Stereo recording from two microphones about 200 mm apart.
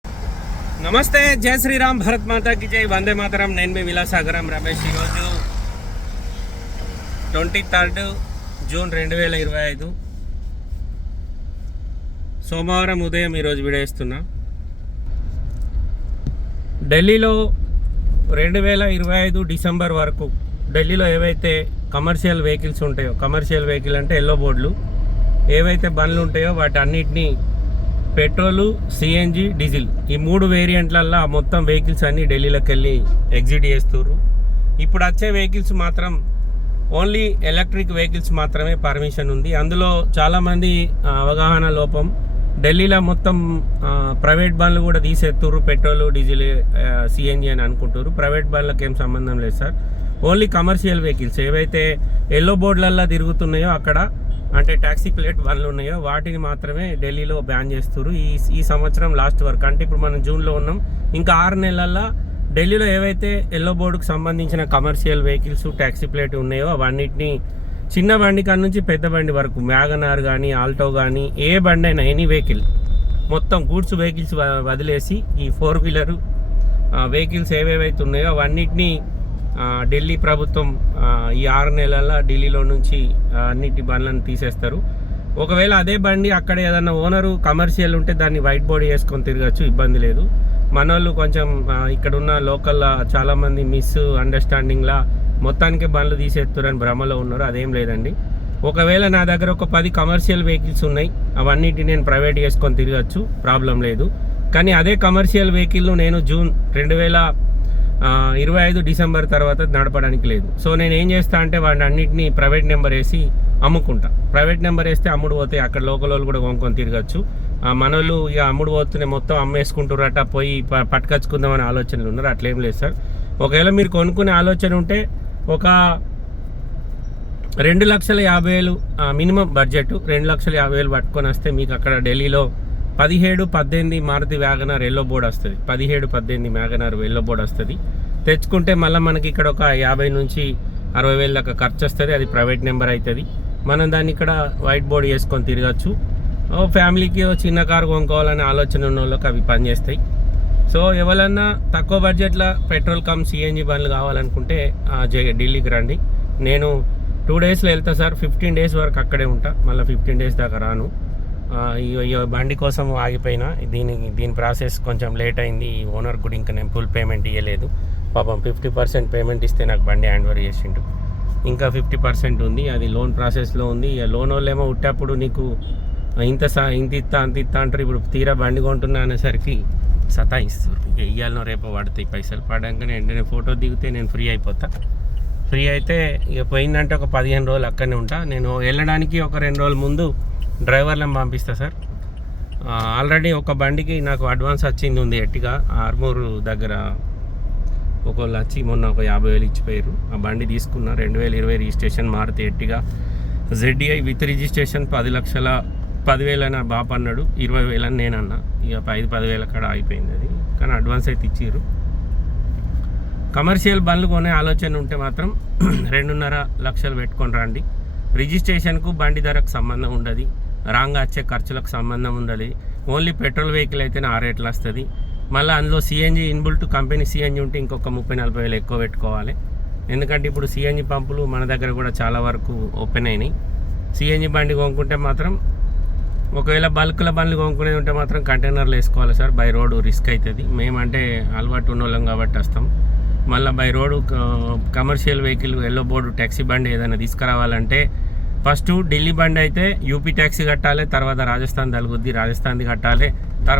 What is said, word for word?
నమస్తే, జై శ్రీరామ్, భరత్ మాతాకి జై, వందే మాతరం. నేను మీ విలాసాగరం రమేష్. ఈరోజు ట్వంటీ థర్డ్ జూన్ రెండు వేల ఇరవై ఐదు సోమవారం ఉదయం ఈరోజు వీడియో ఇస్తున్నా. ఢిల్లీలో రెండు వేల ఇరవై ఐదు డిసెంబర్ వరకు ఢిల్లీలో ఏవైతే కమర్షియల్ వెహికల్స్ ఉంటాయో, కమర్షియల్ వెహికల్ అంటే ఎల్లో బోర్డులు, ఏవైతే బండ్లు ఉంటాయో వాటి అన్నిటినీ పెట్రోలు, సిఎన్జి, డీజిల్ ఈ మూడు వేరియంట్లల్లో మొత్తం వెహికల్స్ అన్నీ ఢిల్లీలోకి వెళ్ళి ఎగ్జిట్ చేస్తున్నారు. ఇప్పుడు వచ్చే వెహికల్స్ మాత్రం ఓన్లీ ఎలక్ట్రిక్ వెహికల్స్ మాత్రమే పర్మిషన్ ఉంది. అందులో చాలామంది అవగాహన లోపం. ఢిల్లీలో మొత్తం ప్రైవేట్ బండ్లు కూడా తీసేస్తున్నారు, పెట్రోలు, డీజిల్, సిఎన్జి అని అనుకుంటారు. ప్రైవేట్ బండ్లకు ఏం సంబంధం లేదు సార్. ఓన్లీ కమర్షియల్ వెహికల్స్ ఏవైతే ఎల్లో బోర్డులల్లో తిరుగుతున్నాయో అక్కడ, అంటే ట్యాక్సీ ప్లేట్ బండ్లు ఉన్నాయో వాటిని మాత్రమే ఢిల్లీలో బ్యాన్ చేస్తారు ఈ ఈ సంవత్సరం లాస్ట్ వరకు. అంటే ఇప్పుడు మనం జూన్లో ఉన్నాం, ఇంకా ఆరు నెలల్లో ఢిల్లీలో ఏవైతే ఎల్లో బోర్డుకు సంబంధించిన కమర్షియల్ వెహికల్స్ ట్యాక్సీ ప్లేట్ ఉన్నాయో అవన్నిటిని, చిన్న బండి కాడ నుంచి పెద్ద బండి వరకు, వ్యాగనార్ కానీ ఆల్టో కానీ ఏ బండి అయినా, ఎనీ వెహికల్ మొత్తం గూడ్స్ వెహికల్స్ వదిలేసి ఈ ఫోర్ వీలర్ వెహికల్స్ ఏవేవైతే ఉన్నాయో అవన్నిటినీ ఢిల్లీ ప్రభుత్వం ఈ ఆరు నెలల ఢిల్లీలో నుంచి అన్నిటి బండ్లను తీసేస్తారు. ఒకవేళ అదే బండి అక్కడ ఏదైనా ఓనరు కమర్షియల్ ఉంటే దాన్ని వైట్ బోర్డ్ వేసుకొని తిరగచ్చు, ఇబ్బంది లేదు. మన వాళ్ళు కొంచెం ఇక్కడున్న లోకల్ చాలామంది మిస్ అండర్స్టాండింగ్లా మొత్తానికే బండ్లు తీసేస్తారని భ్రమలో ఉన్నారు. అదేం లేదండి. ఒకవేళ నా దగ్గర ఒక పది కమర్షియల్ వెహికల్స్ ఉన్నాయి, అవన్నిటి నేను ప్రైవేట్ చేసుకొని తిరగచ్చు, ప్రాబ్లం లేదు. కానీ అదే కమర్షియల్ వెహికల్ నేను జూన్ రెండు వేల ఇరవై ఐదు డిసెంబర్ తర్వాత నడపడానికి లేదు. సో నేను ఏం చేస్తా అంటే వాడిని అన్నింటినీ ప్రైవేట్ నెంబర్ వేసి అమ్ముకుంటా. ప్రైవేట్ నెంబర్ వేస్తే అమ్ముడు పోతాయి, అక్కడ లోకల్ వాళ్ళు కూడా కొనుక్కొని తిరగచ్చు. మనోళ్ళు ఇక అమ్ముడు పోతూనే మొత్తం అమ్మేసుకుంటారట, పోయి పట్టుకొచ్చుకుందామని ఆలోచనలు ఉన్నారు. అట్లేం లేదు సార్. ఒకవేళ మీరు కొనుక్కునే ఆలోచన ఉంటే ఒక రెండు లక్షల యాభై వేలు మినిమం బడ్జెట్, రెండు లక్షల యాభై వేలు పట్టుకొని వస్తే మీకు అక్కడ ఢిల్లీలో పదిహేడు పద్దెనిమిది మారుతి వ్యాగనార్ ఎల్లో బోర్డ్ వస్తుంది. పదిహేడు పద్దెనిమిది వ్యాగనార్ ఎల్లో బోర్డ్ వస్తుంది. తెచ్చుకుంటే మళ్ళీ మనకి ఇక్కడ ఒక యాభై నుంచి అరవై వేల దాకా ఖర్చు వస్తుంది. అది ప్రైవేట్ నెంబర్ అవుతుంది. మనం దాన్ని ఇక్కడ వైట్ బోర్డ్ వేసుకొని తిరగచ్చు. ఫ్యామిలీకి చిన్న కారు కొనుక్కోవాలనే ఆలోచన ఉన్న వాళ్ళకి అవి పనిచేస్తాయి. సో ఎవరన్నా తక్కువ బడ్జెట్లో పెట్రోల్ కమ్ సిఎన్జి బండ్లు కావాలనుకుంటే ఢిల్లీకి రండి. నేను టూ డేస్లో వెళ్తా సార్. ఫిఫ్టీన్ డేస్ వరకు అక్కడే ఉంటా, మళ్ళీ ఫిఫ్టీన్ డేస్ దాకా రాను. ఈ బండి కోసం ఆగిపోయినా, దీని దీని ప్రాసెస్ కొంచెం లేట్ అయింది. ఈ ఓనర్ కూడా ఇంకా నేను ఫుల్ పేమెంట్ ఇవ్వలేదు. పాపం ఫిఫ్టీ పర్సెంట్ పేమెంట్ ఇస్తే నాకు బండి హ్యాండ్ ఓవర్ చేసిండు. ఇంకా ఫిఫ్టీ పర్సెంట్ ఉంది, అది లోన్ ప్రాసెస్లో ఉంది. ఇక లోన్ వాళ్ళు ఏమో ఉట్టేప్పుడు నీకు ఇంత సా ఇంత ఇస్తా అంత ఇస్తా అంటారు. ఇప్పుడు తీరా బండి కొంటున్నా అనేసరికి సతాయిస్తారు. ఇక ఇయ్యాలనో రేపో పడతాయి పైసలు. పడంగానే వెంటనే ఫోటో దిగితే నేను ఫ్రీ అయిపోతా. ఫ్రీ అయితే ఇక పోయిందంటే ఒక పదిహేను రోజులు అక్కడనే ఉంటా. నేను వెళ్ళడానికి ఒక రెండు రోజుల ముందు డ్రైవర్లను పంపిస్తా సార్. ఆల్రెడీ ఒక బండికి నాకు అడ్వాన్స్ వచ్చింది ఉంది ఎట్టిగా. ఆర్మూరు దగ్గర ఒకళ్ళు వచ్చి మొన్న ఒక యాభై వేలు ఇచ్చిపోయారు. ఆ బండి తీసుకున్నా. రెండు వేల ఇరవై registration Maruti ఎట్టిగా ZDi with registration పది లక్షల పదివేలు అని బాప అన్నాడు. ఇరవై వేలు అని నేను అన్నా. ఇక ఐదు పదివేల కాడ అయిపోయింది అది. కానీ అడ్వాన్స్ అయితే ఇచ్చిర్రు. కమర్షియల్ బండ్లు కొనే ఆలోచన ఉంటే మాత్రం రెండున్నర లక్షలు పెట్టుకొని రండి. రిజిస్ట్రేషన్కు బండి ధరకు సంబంధం ఉండదు, రాంగ్ వచ్చే ఖర్చులకు సంబంధం ఉండదు. ఓన్లీ పెట్రోల్ వెహికల్ అయితేనే ఆ రేట్లు వస్తుంది. మళ్ళీ అందులో సిఎన్జి ఇన్బుల్ట్ కంపెనీ సిఎన్జి ఉంటే ఇంకొక ముప్పై నలభై వేలు ఎక్కువ పెట్టుకోవాలి. ఎందుకంటే ఇప్పుడు సిఎన్జి పంపులు మన దగ్గర కూడా చాలా వరకు ఓపెన్ అయినాయి. సిఎన్జి బండి కొనుక్కుంటే మాత్రం, ఒకవేళ బల్క్ల బండ్లు కొనుక్కునేది ఉంటే మాత్రం కంటైనర్లు వేసుకోవాలి సార్. బై రోడ్డు రిస్క్ అవుతుంది. మేమంటే అలవాటు ఉన్న వాళ్ళం కాబట్టి వస్తాం. మళ్ళీ by road commercial vehicle yellow board taxi బండి ఏదైనా తీసుకురావాలంటే ఫస్ట్ ఢిల్లీ బండి అయితే యూపీ ట్యాక్సీ కట్టాలి, తర్వాత రాజస్థాన్ తలుగుద్ది, రాజస్థాన్ది కట్టాలి, తర్వాత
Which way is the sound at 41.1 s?
10° right (ahead or behind).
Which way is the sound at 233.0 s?
55° right (ahead or behind).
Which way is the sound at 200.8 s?
5° left (ahead or behind).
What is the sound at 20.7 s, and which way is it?
Speech, 15° right (ahead or behind).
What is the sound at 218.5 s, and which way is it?
Speech, 10° left (ahead or behind).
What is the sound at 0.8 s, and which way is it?
Speech, centre (ahead or behind).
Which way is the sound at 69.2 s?
15° right (ahead or behind).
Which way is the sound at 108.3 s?
10° right (ahead or behind).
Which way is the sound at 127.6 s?
10° right (ahead or behind).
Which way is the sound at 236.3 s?
5° left (ahead or behind).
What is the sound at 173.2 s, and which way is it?
Speech, 20° right (ahead or behind).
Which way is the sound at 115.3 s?
10° right (ahead or behind).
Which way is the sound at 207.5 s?
5° left (ahead or behind).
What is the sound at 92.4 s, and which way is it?
Speech, 10° right (ahead or behind).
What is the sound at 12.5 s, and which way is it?
Speech, 5° left (ahead or behind).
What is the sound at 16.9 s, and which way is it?
Speech, 5° right (ahead or behind).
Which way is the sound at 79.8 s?
10° right (ahead or behind).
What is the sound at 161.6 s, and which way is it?
Speech, 10° right (ahead or behind).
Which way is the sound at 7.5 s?
Centre (ahead or behind).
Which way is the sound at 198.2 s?
Centre (ahead or behind).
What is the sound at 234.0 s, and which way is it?
Speech, 10° left (ahead or behind).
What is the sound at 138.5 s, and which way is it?
Speech, 10° right (ahead or behind).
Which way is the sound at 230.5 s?
10° left (ahead or behind).